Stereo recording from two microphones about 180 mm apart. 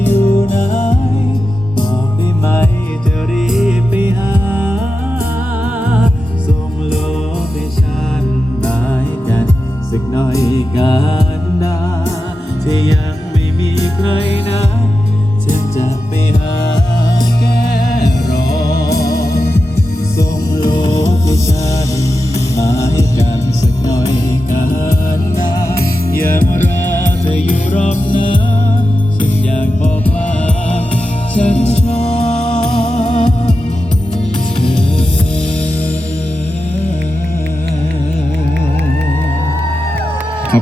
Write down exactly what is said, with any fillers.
อยู่ไหนบอกได้ไหมจะรีบไปหาส่งโลเคชั่นมาให้กันสักหน่อยกันดาที่ยังไม่มีใครนะฉันจะไปหาแก้รอส่งโลเคชั่นมาให้กันสักหน่อยกันดายังรอเธออยู่รอบนะฉันอยากบอกว่าฉันชอบเธอ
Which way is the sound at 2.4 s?
15° left (ahead or behind).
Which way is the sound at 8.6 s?
10° left (ahead or behind).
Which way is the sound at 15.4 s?
45° left (ahead or behind).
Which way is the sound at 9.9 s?
20° left (ahead or behind).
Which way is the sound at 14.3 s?
35° left (ahead or behind).